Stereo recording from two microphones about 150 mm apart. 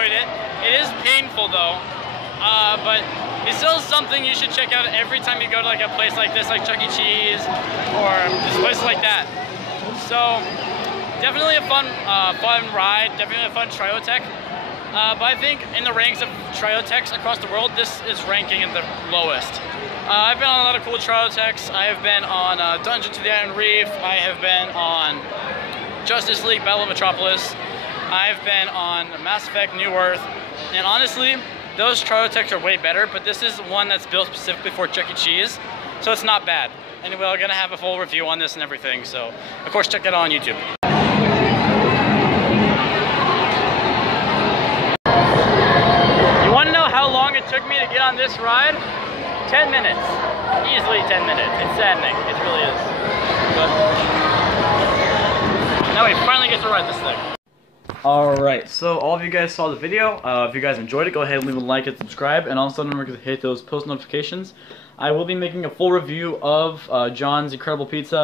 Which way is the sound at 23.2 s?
15° left (ahead or behind).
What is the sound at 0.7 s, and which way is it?
Speech, 15° left (ahead or behind).